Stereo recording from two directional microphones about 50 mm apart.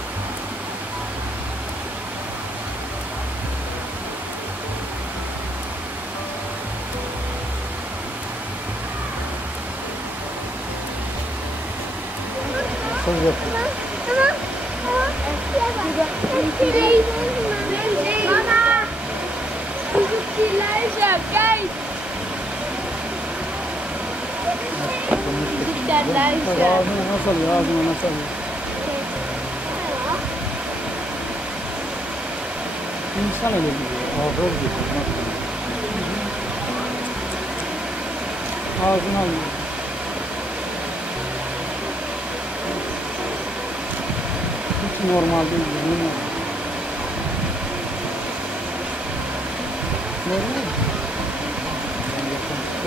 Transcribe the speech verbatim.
Mama, kijk. Daar luisteren. Nasıl lazım nasıl? İnsan öyle diyor. Ağır diyor. Ağzına alıyor. Hiç normal değil. Normal.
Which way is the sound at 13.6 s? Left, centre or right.
Right.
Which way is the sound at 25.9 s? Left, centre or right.
Right.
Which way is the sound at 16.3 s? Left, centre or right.
Right.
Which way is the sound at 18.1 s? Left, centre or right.
Right.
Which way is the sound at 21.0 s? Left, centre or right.
Right.